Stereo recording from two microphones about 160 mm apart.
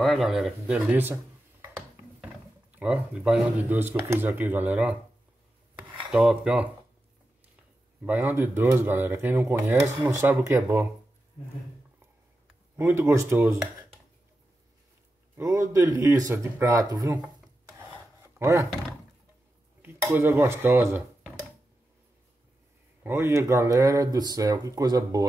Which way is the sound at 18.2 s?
20° right (ahead or behind).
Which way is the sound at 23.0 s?
15° right (ahead or behind).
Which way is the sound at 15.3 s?
15° right (ahead or behind).